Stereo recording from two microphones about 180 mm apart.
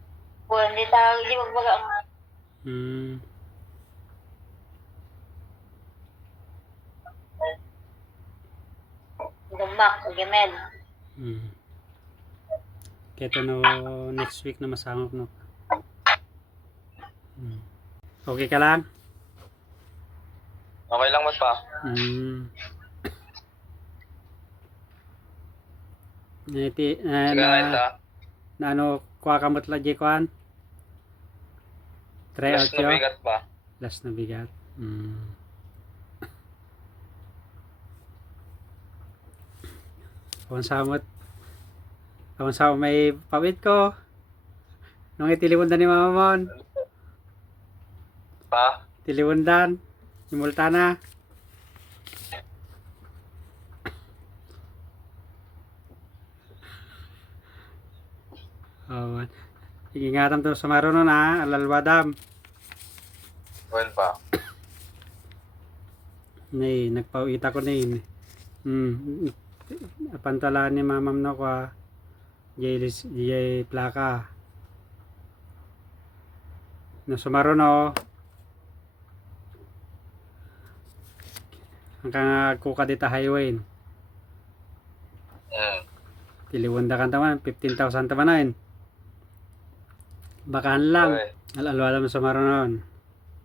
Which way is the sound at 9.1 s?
5° left (ahead or behind).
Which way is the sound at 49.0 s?
Centre (ahead or behind).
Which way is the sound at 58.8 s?
5° right (ahead or behind).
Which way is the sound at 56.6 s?
5° right (ahead or behind).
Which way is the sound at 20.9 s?
10° left (ahead or behind).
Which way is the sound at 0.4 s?
5° left (ahead or behind).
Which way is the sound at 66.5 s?
5° right (ahead or behind).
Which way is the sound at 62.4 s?
55° left (ahead or behind).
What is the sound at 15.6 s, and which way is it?
Fowl, 10° left (ahead or behind).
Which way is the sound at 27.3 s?
10° left (ahead or behind).